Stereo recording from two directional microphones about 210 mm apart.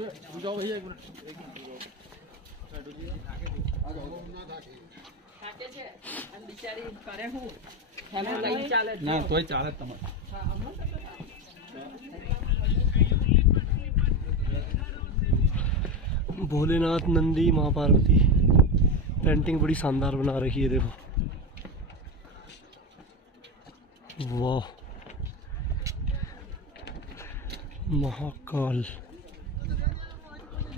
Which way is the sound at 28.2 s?
10° left (ahead or behind).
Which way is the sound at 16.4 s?
10° left (ahead or behind).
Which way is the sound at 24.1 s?
20° left (ahead or behind).